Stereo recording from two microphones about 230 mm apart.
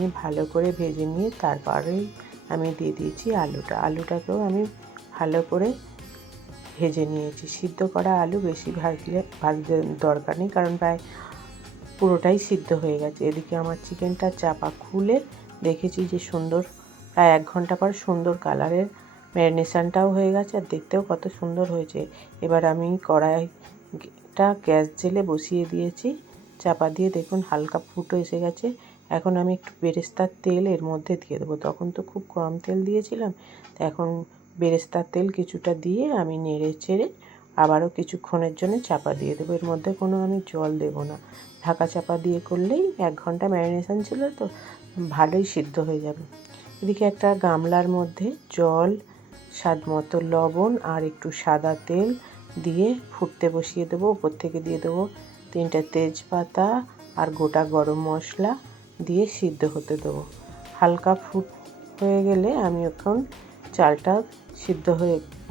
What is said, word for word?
ভালো করে ভেজে নিয়ে তারপরেই আমি দিয়ে দিয়েছি আলুটা। আলুটাকেও আমি ভালো করে ভেজে নিয়েছি। সিদ্ধ করা আলু বেশি ভাজলে ভাজতে দরকার নেই, কারণ প্রায় পুরোটাই সিদ্ধ হয়ে গেছে। এদিকে আমার চিকেনটা চাপা খুলে দেখেছি যে সুন্দর, প্রায় এক ঘন্টা পর সুন্দর কালারের ম্যারিনেশনটাও হয়ে গেছে আর দেখতেও কত সুন্দর হয়েছে। এবার আমি কড়াইটা গ্যাস জেলে বসিয়ে দিয়েছি, চাপা দিয়ে দেখুন হালকা ফুটো এসে গেছে। এখন আমি একটু বেরেস্তার তেল এর মধ্যে দিয়ে দেবো। তখন তো খুব কম তেল দিয়েছিলাম, তো এখন বেরেস্তার তেল কিছুটা দিয়ে আমি নেড়ে চেড়ে আবারও কিছুক্ষণের জন্য চাপা দিয়ে দেবো। এর মধ্যে কোনো আমি জল দেব না, ঢাকা চাপা দিয়ে করলেই এক ঘন্টা ম্যারিনেশন ছিল তো ভালোই সিদ্ধ হয়ে যাবে। এদিকে একটা গামলার মধ্যে জল, স্বাদ মতো লবণ আর একটু সাদা তেল দিয়ে ফুটতে বসিয়ে দেবো। উপর থেকে দিয়ে দেবো তিনটা তেজপাতা আর গোটা গরম মশলা দিয়ে সিদ্ধ হতে দেবো। হালকা ফুট হয়ে গেলে আমি এখন চালটা সিদ্ধ হয়ে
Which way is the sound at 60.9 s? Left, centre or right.
Centre.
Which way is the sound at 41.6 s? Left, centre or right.
Centre.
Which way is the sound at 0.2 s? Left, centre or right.
Centre.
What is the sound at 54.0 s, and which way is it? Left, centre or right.
Speech, centre.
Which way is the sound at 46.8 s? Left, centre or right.
Centre.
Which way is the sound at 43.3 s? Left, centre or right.
Right.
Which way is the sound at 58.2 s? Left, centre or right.
Centre.